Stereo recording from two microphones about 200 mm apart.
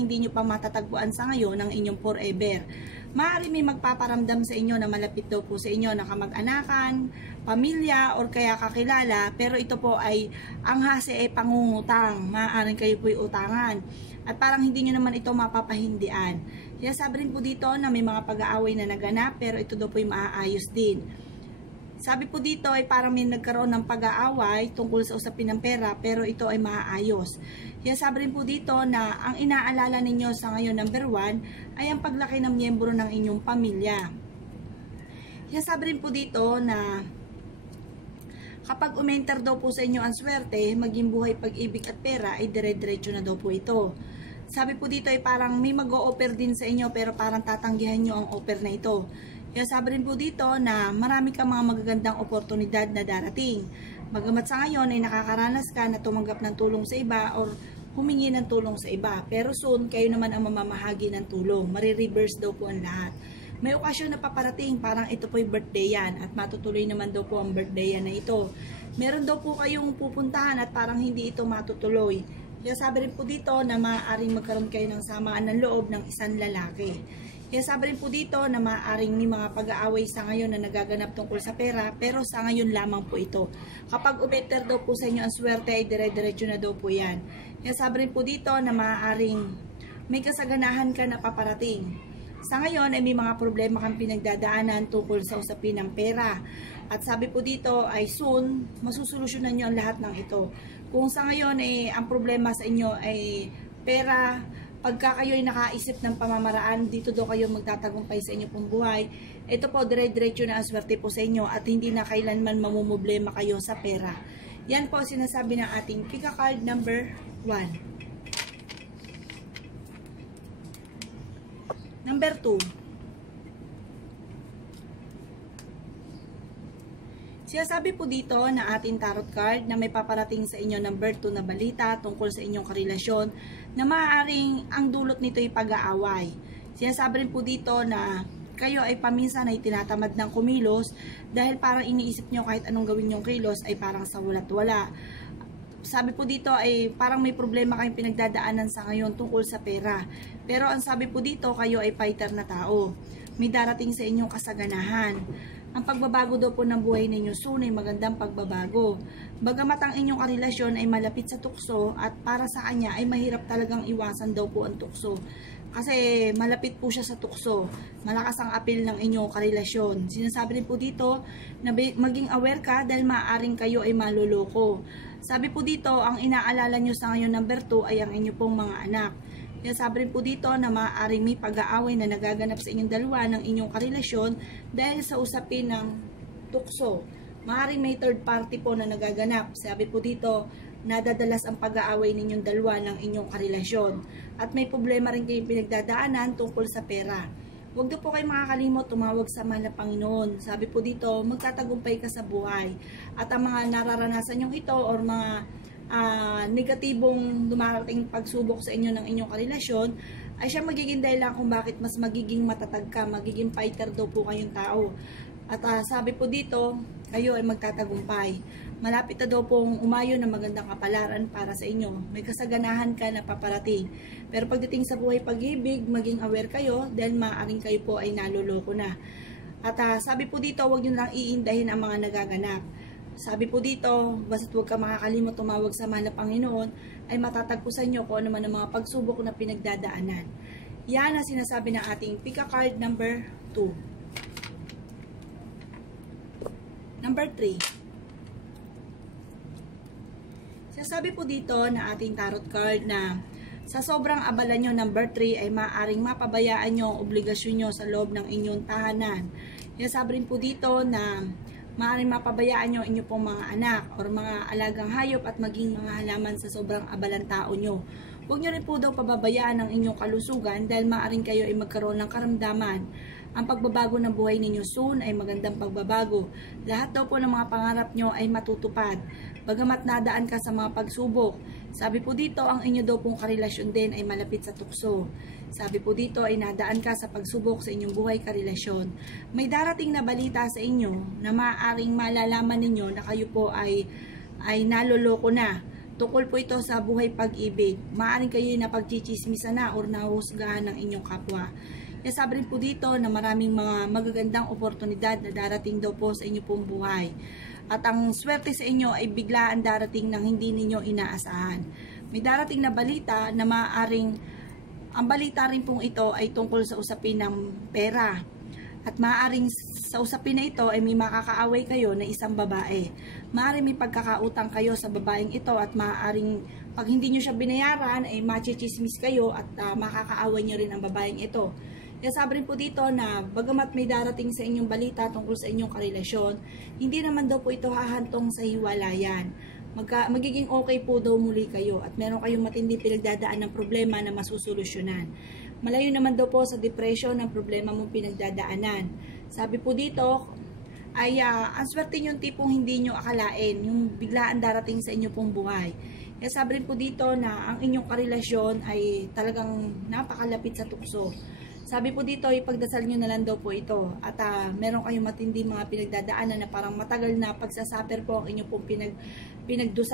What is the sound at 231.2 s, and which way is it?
Speech, 60° right (ahead or behind).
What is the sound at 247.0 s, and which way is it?
A woman's voice, 60° right (ahead or behind).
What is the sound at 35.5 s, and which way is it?
A woman's voice, 60° right (ahead or behind).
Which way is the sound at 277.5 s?
55° right (ahead or behind).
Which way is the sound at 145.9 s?
55° right (ahead or behind).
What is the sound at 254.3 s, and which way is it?
A woman's voice, 60° right (ahead or behind).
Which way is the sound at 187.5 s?
55° right (ahead or behind).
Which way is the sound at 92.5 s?
55° right (ahead or behind).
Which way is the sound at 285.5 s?
55° right (ahead or behind).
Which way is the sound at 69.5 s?
55° right (ahead or behind).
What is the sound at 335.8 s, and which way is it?
A woman's voice, 55° right (ahead or behind).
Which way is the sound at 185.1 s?
60° right (ahead or behind).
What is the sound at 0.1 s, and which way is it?
A woman's voice, 60° right (ahead or behind).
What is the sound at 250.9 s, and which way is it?
Speech, 55° right (ahead or behind).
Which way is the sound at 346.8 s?
50° right (ahead or behind).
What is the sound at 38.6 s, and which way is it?
A woman's voice, 60° right (ahead or behind).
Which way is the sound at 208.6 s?
55° right (ahead or behind).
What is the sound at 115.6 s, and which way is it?
A woman's voice, 60° right (ahead or behind).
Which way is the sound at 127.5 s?
60° right (ahead or behind).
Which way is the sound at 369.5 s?
55° right (ahead or behind).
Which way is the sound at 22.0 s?
60° right (ahead or behind).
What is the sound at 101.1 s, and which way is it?
A woman's voice, 55° right (ahead or behind).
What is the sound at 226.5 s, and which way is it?
A woman's voice, 60° right (ahead or behind).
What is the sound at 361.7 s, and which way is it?
A woman's voice, 55° right (ahead or behind).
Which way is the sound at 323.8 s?
55° right (ahead or behind).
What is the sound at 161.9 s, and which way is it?
A woman's voice, 60° right (ahead or behind).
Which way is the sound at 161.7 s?
50° right (ahead or behind).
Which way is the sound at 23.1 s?
60° right (ahead or behind).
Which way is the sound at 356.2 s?
60° right (ahead or behind).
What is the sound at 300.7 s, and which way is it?
A woman's voice, 60° right (ahead or behind).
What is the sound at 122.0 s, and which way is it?
A woman's voice, 60° right (ahead or behind).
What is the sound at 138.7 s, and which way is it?
A woman's voice, 60° right (ahead or behind).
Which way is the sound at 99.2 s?
60° right (ahead or behind).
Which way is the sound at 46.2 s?
60° right (ahead or behind).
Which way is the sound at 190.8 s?
55° right (ahead or behind).